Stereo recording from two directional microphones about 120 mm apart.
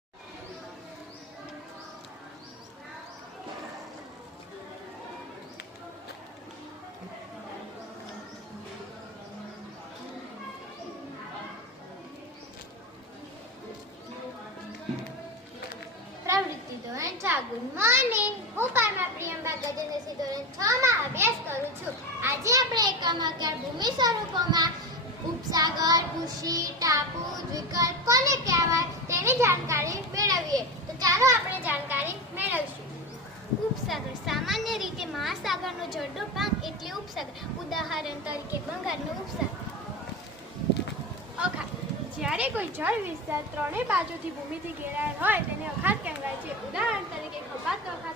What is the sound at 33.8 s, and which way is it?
A child's voice, centre (ahead or behind).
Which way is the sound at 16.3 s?
25° right (ahead or behind).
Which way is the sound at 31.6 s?
15° right (ahead or behind).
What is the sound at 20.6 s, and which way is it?
A child's voice, 25° right (ahead or behind).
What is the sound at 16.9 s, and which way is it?
A child's voice, 25° right (ahead or behind).